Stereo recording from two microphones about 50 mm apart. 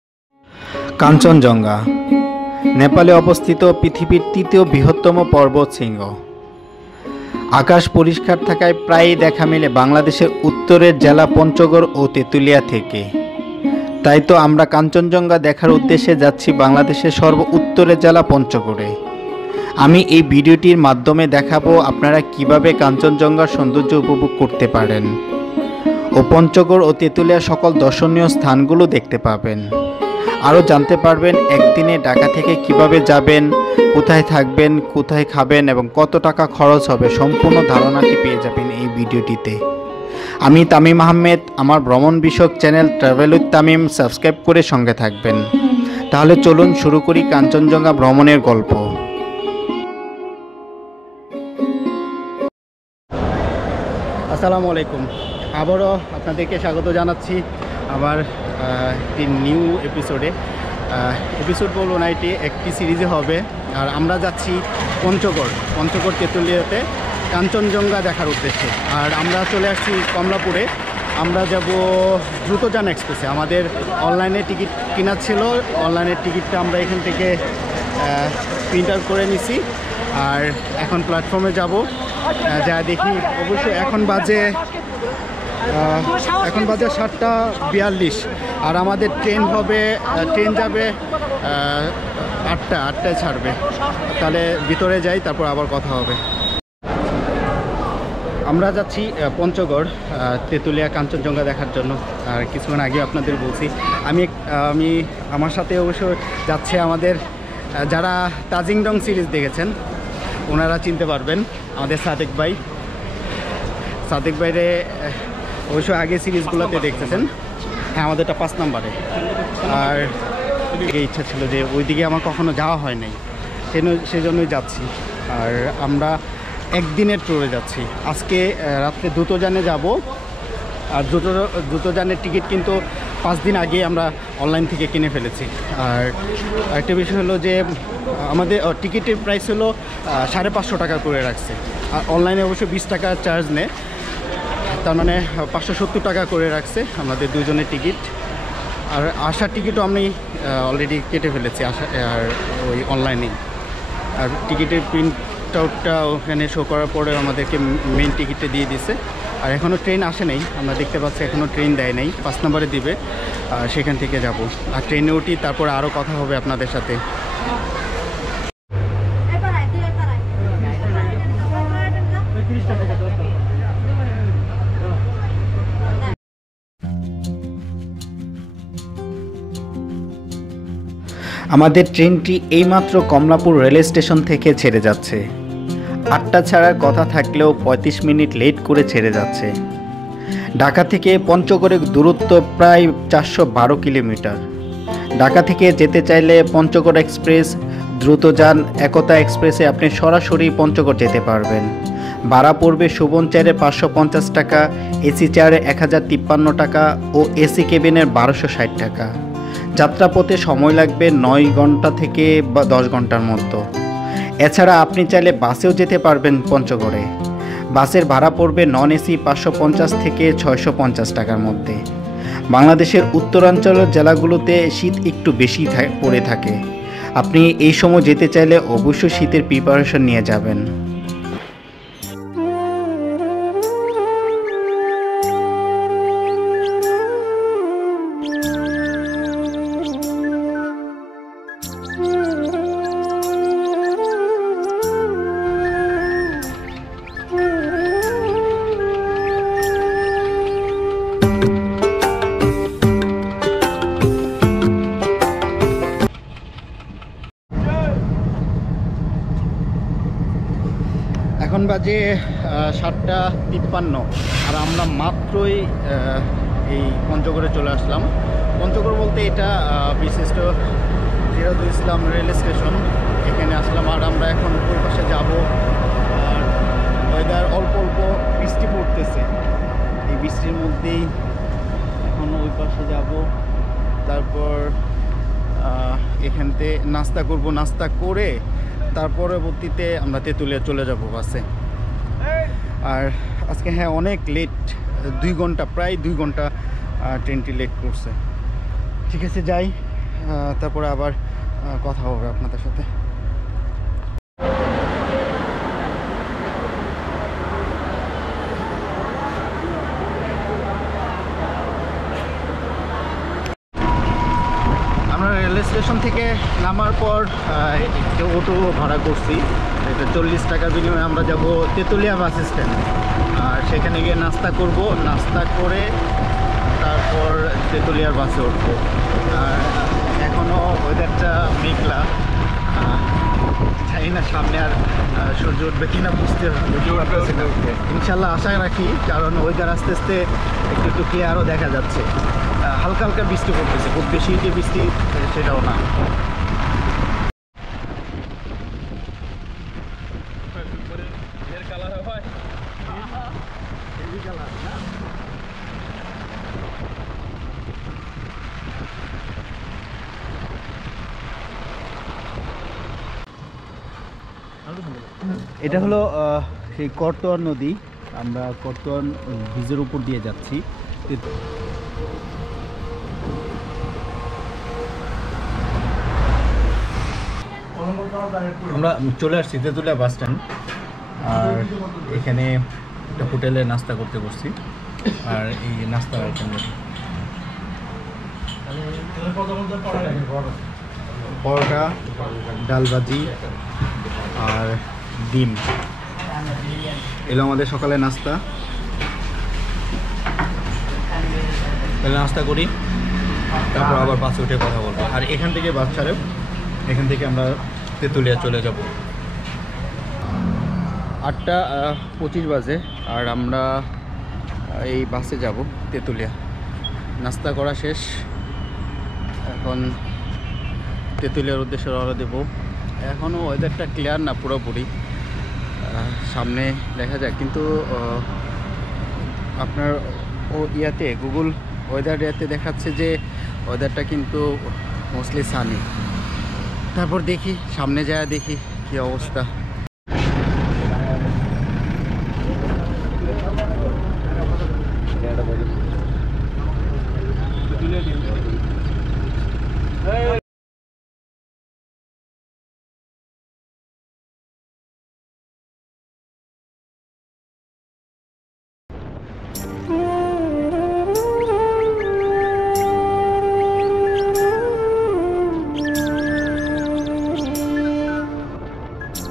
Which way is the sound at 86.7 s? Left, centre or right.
Centre.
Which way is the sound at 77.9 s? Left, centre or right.
Centre.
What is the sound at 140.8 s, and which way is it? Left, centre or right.
Speech, centre.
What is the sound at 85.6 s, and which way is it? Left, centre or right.
Speech, centre.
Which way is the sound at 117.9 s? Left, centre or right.
Left.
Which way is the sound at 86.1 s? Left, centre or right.
Left.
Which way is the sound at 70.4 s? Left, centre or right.
Left.